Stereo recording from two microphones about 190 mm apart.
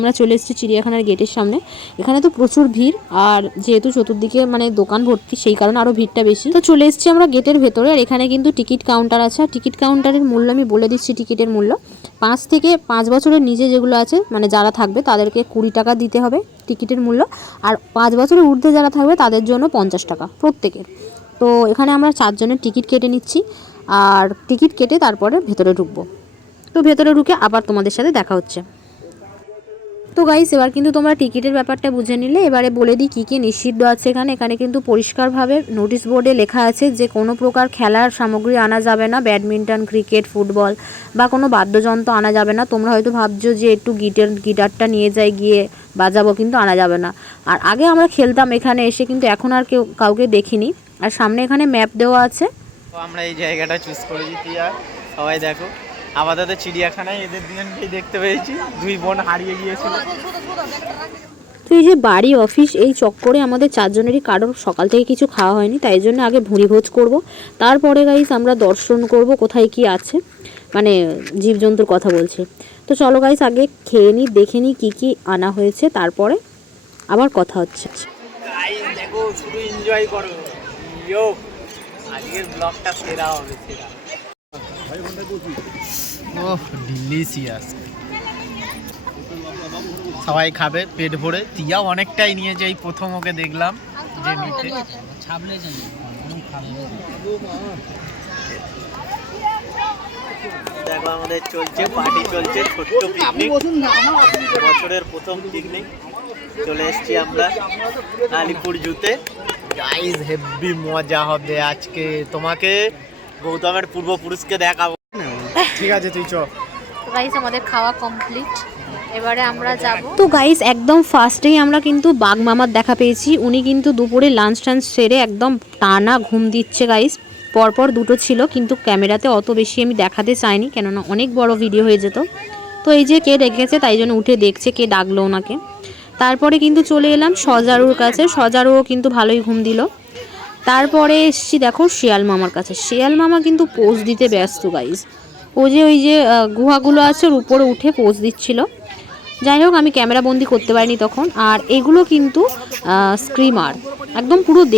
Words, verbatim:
আমরা চলে এসেছি চিড়িয়াখানার গেটের সামনে। এখানে তো প্রচুর ভিড়, আর যেহেতু চতুর্দিকে মানে দোকান ভর্তি সেই কারণে আরো ভিড়টা বেশি। তো চলে এসেছি আমরা গেটের ভেতরে, আর এখানে কিন্তু টিকিট কাউন্টার আছে। আর টিকিট কাউন্টারের মূল্য আমি বলে দিচ্ছি। টিকিটের মূল্য পাঁচ থেকে পাঁচ বছরের নিচে যেগুলো আছে মানে যারা থাকবে তাদেরকে কুড়ি টাকা দিতে হবে টিকিটের মূল্য, আর পাঁচ বছরের ঊর্ধ্বে যারা থাকবে তাদের জন্য পঞ্চাশ টাকা প্রত্যেকের। তো এখানে আমরা চারজনের টিকিট কেটে নিচ্ছি, আর টিকিট কেটে তারপরে ভেতরে ঢুকবো। তো ভেতরে ঢুকে আবার তোমাদের সাথে দেখা হচ্ছে। তো গাইস, এবার কিন্তু তোমরা টিকিটের ব্যাপারটা বুঝে নিলে। এবারে বলে দিই কী কী নিষিদ্ধ আছে এখানে। এখানে কিন্তু পরিষ্কারভাবে নোটিশ বোর্ডে লেখা আছে যে কোনো প্রকার খেলার সামগ্রী আনা যাবে না। ব্যাডমিন্টন, ক্রিকেট, ফুটবল বা কোনো বাদ্যযন্ত্র আনা যাবে না। তোমরা হয়তো ভাবছো যে একটু গিটার গিটারটা নিয়ে যাই গিয়ে বাজাবো, কিন্তু আনা যাবে না। আর আগে আমরা খেলতাম এখানে এসে, কিন্তু এখন আর কেউ কাউকে দেখিনি। আর সামনে এখানে ম্যাপ দেওয়া আছে। আমরা এই জায়গাটা চুজ করেছি তিয়া, সবাই দেখো। আপাতত চিড়িয়াখানায় এদের দিনকেই দেখতে পেয়েছি, দুই বোন হারিয়ে গিয়েছিল। তো এই যে বাড়ি অফিস এই চক্করে আমাদের চারজনেরই কারোর সকাল থেকে কিছু খাওয়া হয়নি, তাই জন্য আগে ভুঁড়ি ভোজ করবো, তারপরে গাইস আমরা দর্শন করব কোথায় কি আছে, মানে জীবজন্তুর কথা বলছে। তো চলো গাইস আগে খেয়ে নিই, দেখে নিই কী কী আনা হয়েছে, তারপরে আবার কথা হচ্ছে। গাইস দেখো, শুধু এনজয় করো। ইয়ো, আজকের ব্লগটা সেরা হবে, সেরা। ওহ ডিলিশিয়াস, সবাই খাবে পেট ভরে। তিয়া অনেকটাই নিয়েছে, এই প্রথম ওকে দেখলাম যে নিতে। দেখো আমাদের চলছে পার্টি চলছে, ছোট্ট পিকনিক, বছরের প্রথম পিকনিক। চলে এসেছি আমরা আলিপুর জুতে। গাইস হেভি মজা হবে আজকে। তোমাকে গৌতমের পূর্বপুরুষকে দেখাবো, ঠিক আছে তুই চল। গাইস আমাদের খাওয়া কমপ্লিট, এবারে আমরা যাব। তো গাইস একদম ফার্স্টেই আমরা কিন্তু বাঘ মামার দেখা পেয়েছি। উনি কিন্তু দুপুরে লাঞ্চ টাঞ্চ সেরে একদম টানা ঘুম দিচ্ছে গাইস। পরপর দুটো ছিল, কিন্তু ক্যামেরাতে অত বেশি আমি দেখাতে চাইনি, কেননা অনেক বড় ভিডিও হয়ে যেত। তো এই যে কে ডেকেছে তাই জন্য উঠে দেখছে কে ডাকলো ওনাকে। তারপরে কিন্তু চলে এলাম সজারুর কাছে। সজারুও কিন্তু ভালোই ঘুম দিল। তারপরে এসছি দেখো শিয়াল মামার কাছে। শিয়াল মামা কিন্তু পোজ দিতে ব্যস্ত গাইস। ও যে ওই যে গুহাগুলো আছে ওর উপরে উঠে পোজ দিচ্ছিল। যাই হোক আমি ক্যামেরা বন্দি করতে পারিনি তখন। আর এগুলো কিন্তু স্ক্রিমার, একদম পুরো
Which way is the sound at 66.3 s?
Centre (ahead or behind).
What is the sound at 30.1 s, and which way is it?
A woman's voice, 15° left (ahead or behind).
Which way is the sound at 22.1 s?
25° left (ahead or behind).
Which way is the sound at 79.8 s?
10° right (ahead or behind).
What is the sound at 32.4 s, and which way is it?
A woman's voice, 20° left (ahead or behind).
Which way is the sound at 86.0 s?
5° right (ahead or behind).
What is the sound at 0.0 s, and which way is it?
A woman's voice, 35° left (ahead or behind).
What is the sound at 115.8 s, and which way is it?
Speech, 20° right (ahead or behind).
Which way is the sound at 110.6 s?
10° right (ahead or behind).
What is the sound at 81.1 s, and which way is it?
Speech, 10° right (ahead or behind).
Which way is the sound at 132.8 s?
Centre (ahead or behind).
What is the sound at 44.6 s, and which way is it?
Speech, 10° left (ahead or behind).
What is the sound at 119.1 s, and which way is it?
A woman's voice, 10° left (ahead or behind).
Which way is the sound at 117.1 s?
10° left (ahead or behind).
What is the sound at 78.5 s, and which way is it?
Chatter, centre (ahead or behind).